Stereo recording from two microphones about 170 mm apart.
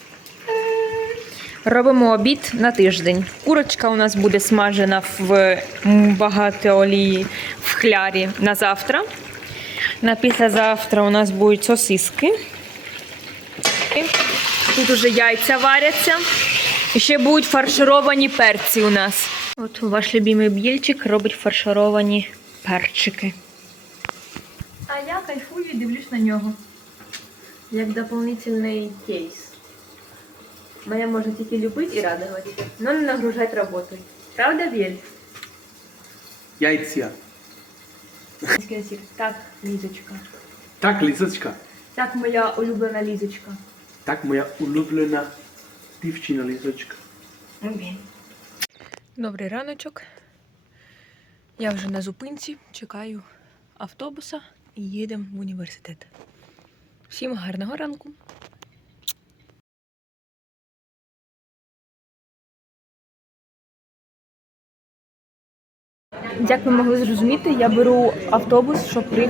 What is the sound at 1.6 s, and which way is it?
Speech, centre (ahead or behind).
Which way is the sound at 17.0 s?
15° left (ahead or behind).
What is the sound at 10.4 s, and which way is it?
Speech, centre (ahead or behind).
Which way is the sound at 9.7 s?
5° left (ahead or behind).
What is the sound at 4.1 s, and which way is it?
Speech, centre (ahead or behind).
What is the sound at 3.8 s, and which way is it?
Speech, 20° right (ahead or behind).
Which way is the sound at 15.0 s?
Centre (ahead or behind).